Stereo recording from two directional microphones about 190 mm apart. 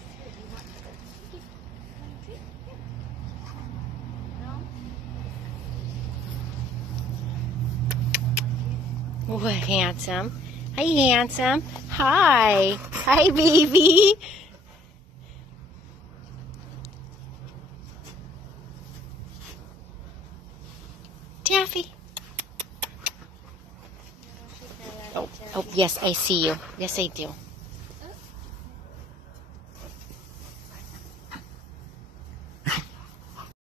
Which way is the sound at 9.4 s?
Centre (ahead or behind).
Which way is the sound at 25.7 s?
25° right (ahead or behind).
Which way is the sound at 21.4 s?
5° right (ahead or behind).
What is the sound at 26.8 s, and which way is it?
Speech, 10° right (ahead or behind).